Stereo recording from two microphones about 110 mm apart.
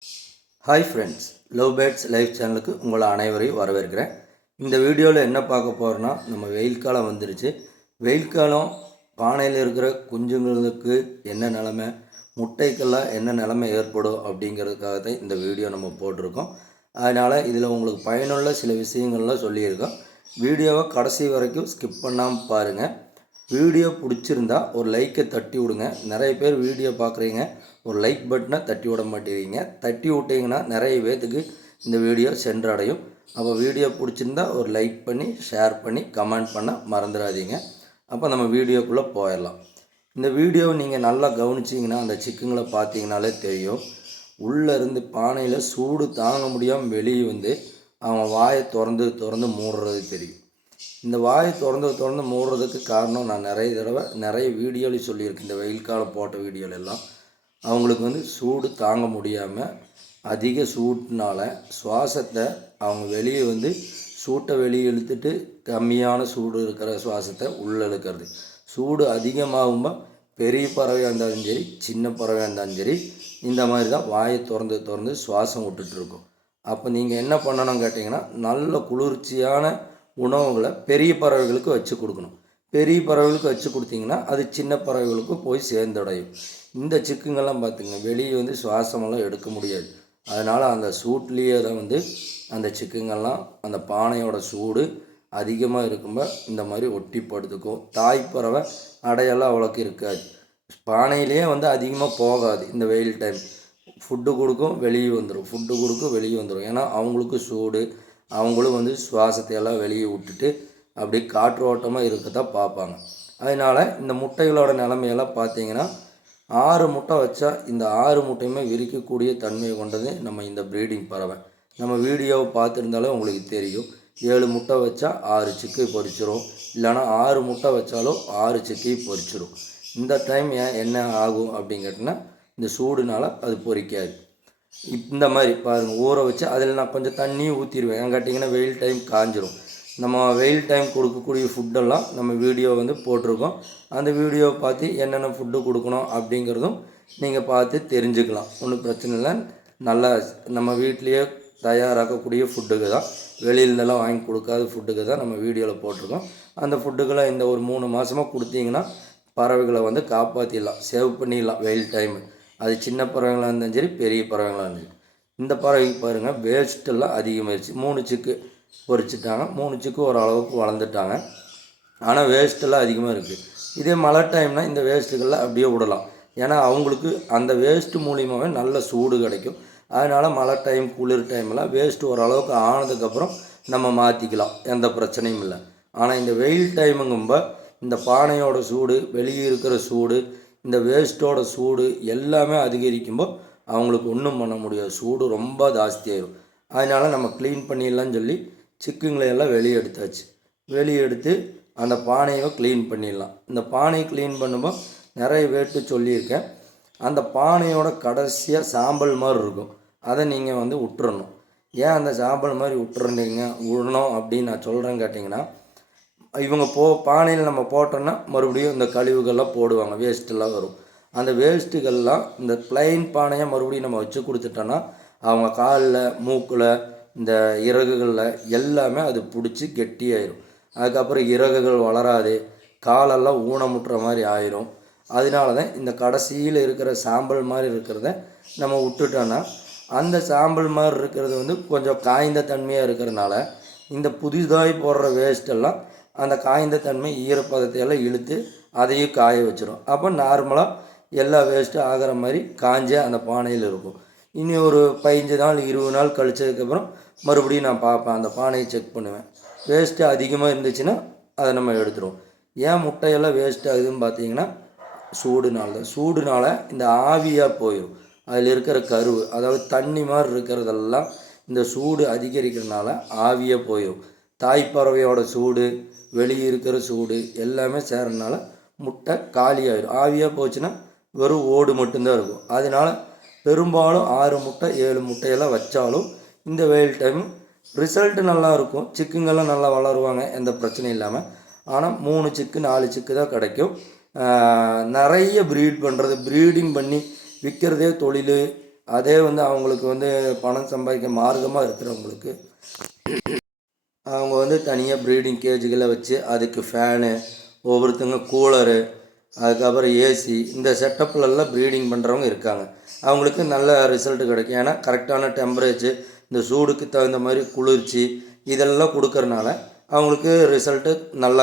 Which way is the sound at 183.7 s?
30° right (ahead or behind).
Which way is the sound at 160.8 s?
30° right (ahead or behind).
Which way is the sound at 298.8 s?
30° right (ahead or behind).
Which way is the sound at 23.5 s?
30° right (ahead or behind).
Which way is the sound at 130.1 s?
30° right (ahead or behind).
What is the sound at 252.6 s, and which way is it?
Speech, 30° right (ahead or behind).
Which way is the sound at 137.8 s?
30° right (ahead or behind).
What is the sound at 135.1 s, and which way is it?
Speech, 25° right (ahead or behind).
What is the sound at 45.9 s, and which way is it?
Speech, 30° right (ahead or behind).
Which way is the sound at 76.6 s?
30° right (ahead or behind).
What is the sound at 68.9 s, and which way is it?
Speech, 30° right (ahead or behind).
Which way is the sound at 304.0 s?
30° right (ahead or behind).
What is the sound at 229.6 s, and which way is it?
A man's voice, 30° right (ahead or behind).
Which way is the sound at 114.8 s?
30° right (ahead or behind).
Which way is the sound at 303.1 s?
30° right (ahead or behind).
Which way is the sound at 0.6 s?
30° right (ahead or behind).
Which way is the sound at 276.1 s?
30° right (ahead or behind).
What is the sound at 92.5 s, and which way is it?
Speech, 30° right (ahead or behind).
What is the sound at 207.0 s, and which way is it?
Speech, 25° right (ahead or behind).